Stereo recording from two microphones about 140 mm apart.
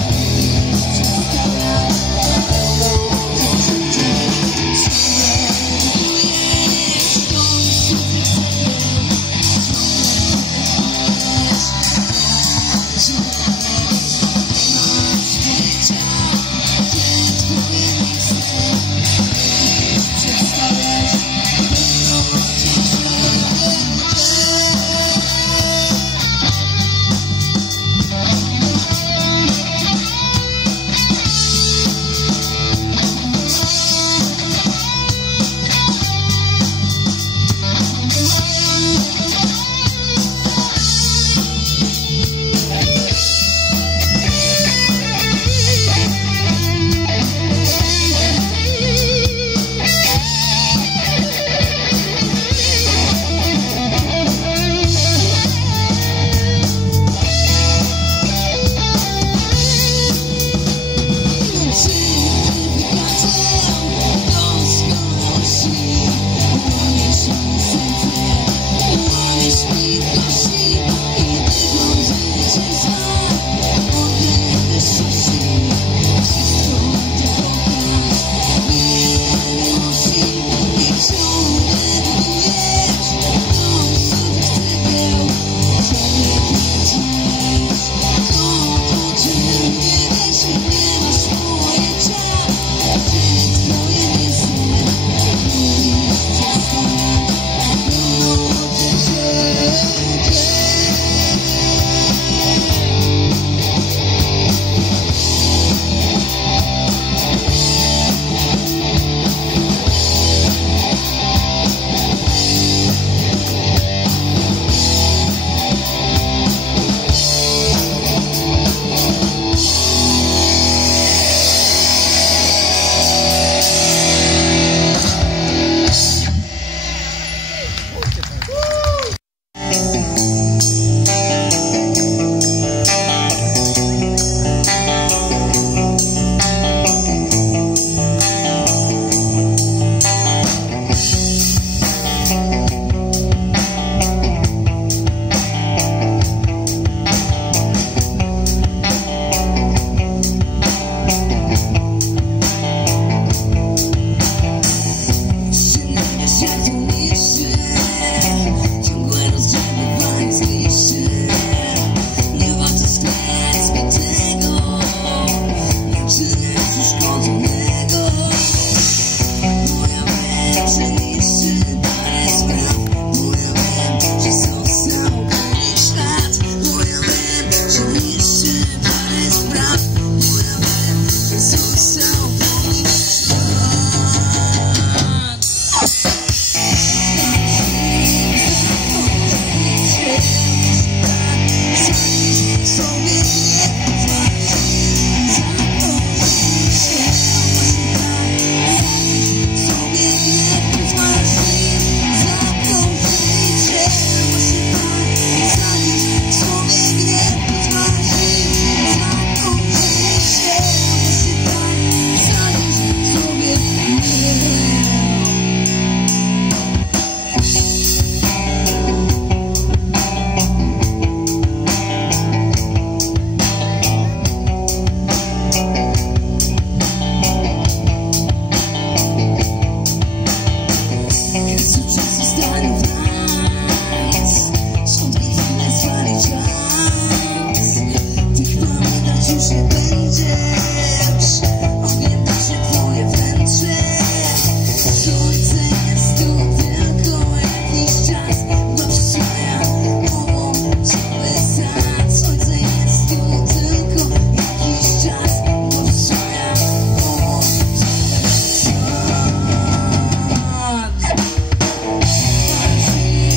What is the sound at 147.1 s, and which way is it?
Music, 35° left (ahead or behind).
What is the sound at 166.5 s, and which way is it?
Music, 35° left (ahead or behind).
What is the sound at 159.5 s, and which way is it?
Music, 35° left (ahead or behind).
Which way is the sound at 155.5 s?
35° left (ahead or behind).